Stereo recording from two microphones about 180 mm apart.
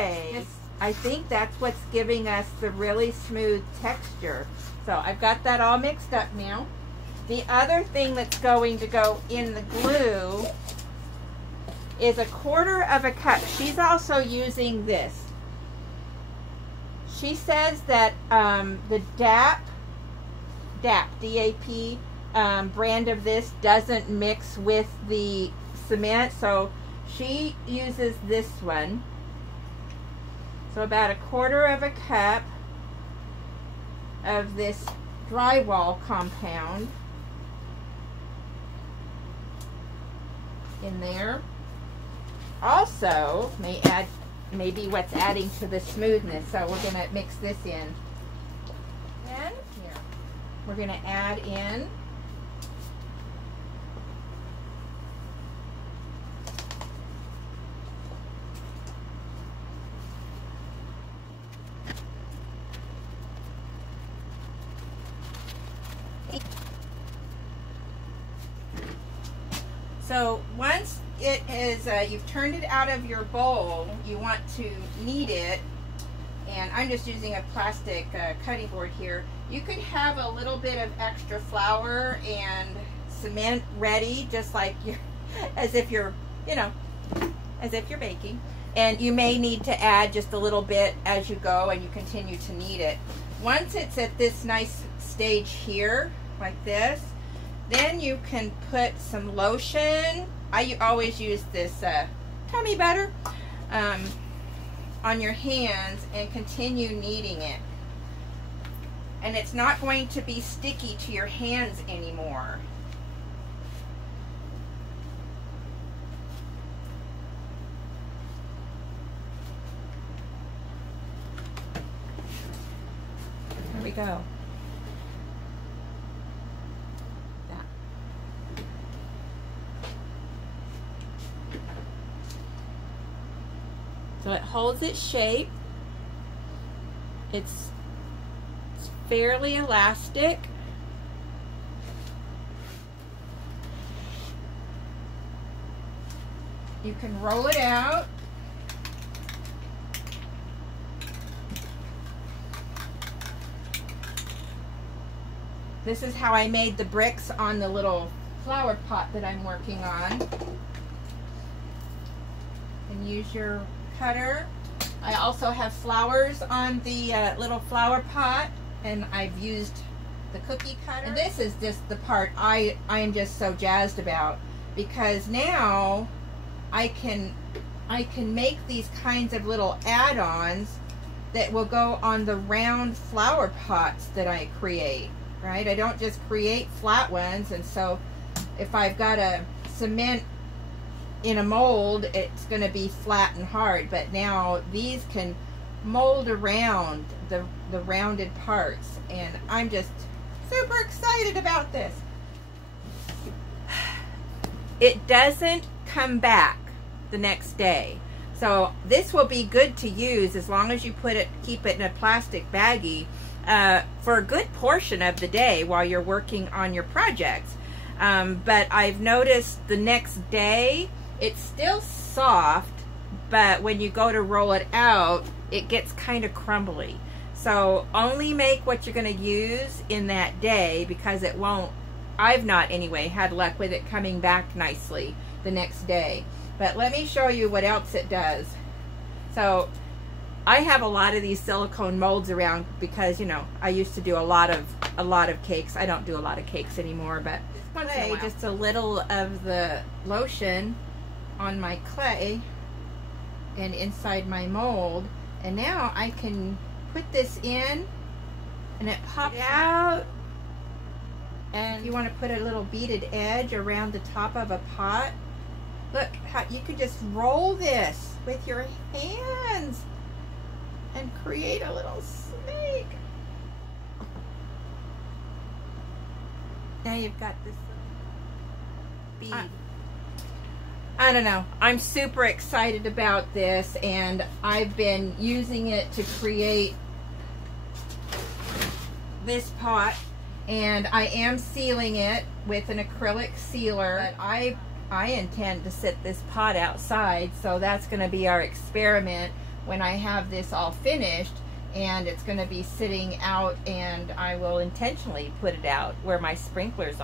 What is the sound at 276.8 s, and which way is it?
A woman's voice, 20° right (ahead or behind).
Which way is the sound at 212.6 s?
15° right (ahead or behind).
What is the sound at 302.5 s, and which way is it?
A woman's voice, 10° right (ahead or behind).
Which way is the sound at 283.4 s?
15° right (ahead or behind).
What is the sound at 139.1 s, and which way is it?
A woman's voice, 25° right (ahead or behind).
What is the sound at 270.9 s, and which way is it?
A woman's voice, 20° right (ahead or behind).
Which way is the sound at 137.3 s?
25° right (ahead or behind).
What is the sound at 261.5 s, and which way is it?
A woman's voice, 20° right (ahead or behind).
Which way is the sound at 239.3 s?
10° right (ahead or behind).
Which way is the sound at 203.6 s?
15° right (ahead or behind).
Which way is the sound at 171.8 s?
20° right (ahead or behind).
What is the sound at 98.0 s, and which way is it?
A woman's voice, centre (ahead or behind).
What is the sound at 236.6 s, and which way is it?
A woman's voice, 15° right (ahead or behind).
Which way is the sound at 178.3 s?
20° right (ahead or behind).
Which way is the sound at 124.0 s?
20° right (ahead or behind).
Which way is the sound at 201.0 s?
20° right (ahead or behind).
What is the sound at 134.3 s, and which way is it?
A woman's voice, 25° right (ahead or behind).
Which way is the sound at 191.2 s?
20° right (ahead or behind).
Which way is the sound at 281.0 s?
15° right (ahead or behind).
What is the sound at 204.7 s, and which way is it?
Speech, 10° right (ahead or behind).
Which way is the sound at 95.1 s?
10° right (ahead or behind).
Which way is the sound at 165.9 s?
20° right (ahead or behind).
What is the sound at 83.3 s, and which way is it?
A woman's voice, 15° right (ahead or behind).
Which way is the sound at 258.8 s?
15° right (ahead or behind).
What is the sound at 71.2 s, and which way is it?
A woman's voice, 15° right (ahead or behind).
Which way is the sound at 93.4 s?
10° right (ahead or behind).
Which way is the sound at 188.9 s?
20° right (ahead or behind).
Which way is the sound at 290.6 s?
10° right (ahead or behind).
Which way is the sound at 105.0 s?
10° right (ahead or behind).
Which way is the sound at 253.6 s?
20° right (ahead or behind).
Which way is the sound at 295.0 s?
15° right (ahead or behind).